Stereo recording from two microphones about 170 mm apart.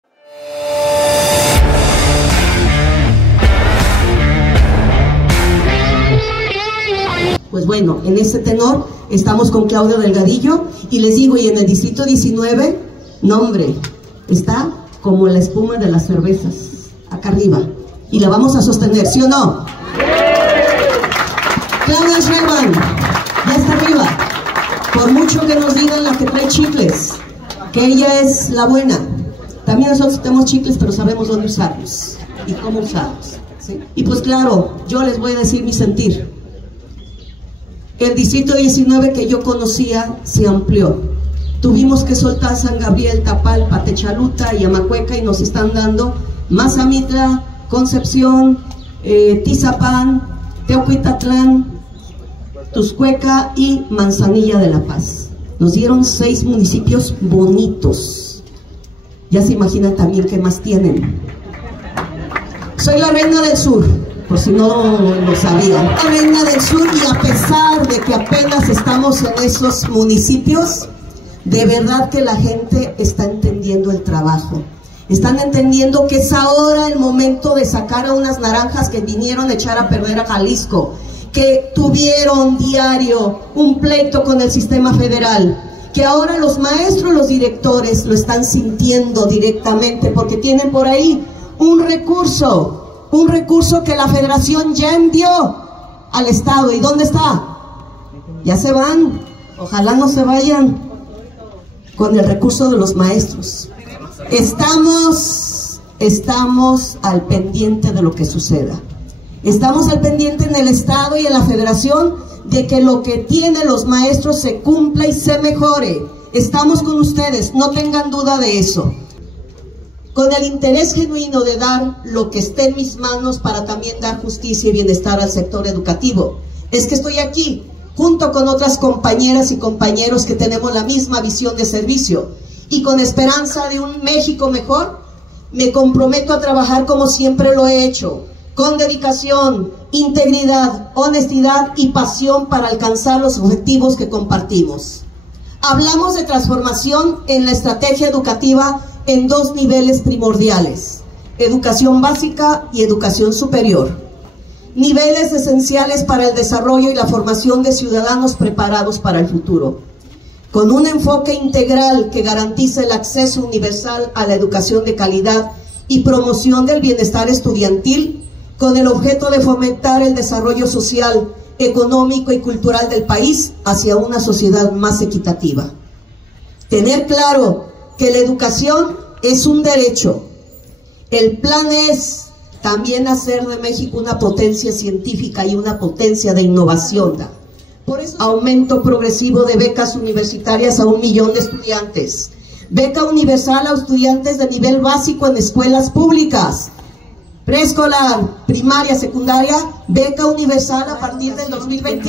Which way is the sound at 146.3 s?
20° right (ahead or behind).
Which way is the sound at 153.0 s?
20° right (ahead or behind).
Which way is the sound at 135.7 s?
20° right (ahead or behind).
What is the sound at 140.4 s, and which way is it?
Speech, 20° right (ahead or behind).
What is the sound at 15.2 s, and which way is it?
Speech, 25° right (ahead or behind).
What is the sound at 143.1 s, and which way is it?
Speech, 20° right (ahead or behind).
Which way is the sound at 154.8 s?
20° right (ahead or behind).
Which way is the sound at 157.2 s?
20° right (ahead or behind).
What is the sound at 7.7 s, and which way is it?
Speech, 25° right (ahead or behind).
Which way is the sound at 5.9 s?
Centre (ahead or behind).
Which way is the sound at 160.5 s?
20° right (ahead or behind).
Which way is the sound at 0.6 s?
Centre (ahead or behind).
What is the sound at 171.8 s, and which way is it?
Speech, 20° right (ahead or behind).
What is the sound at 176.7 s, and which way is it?
Speech, 20° right (ahead or behind).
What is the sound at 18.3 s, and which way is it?
Speech, 25° right (ahead or behind).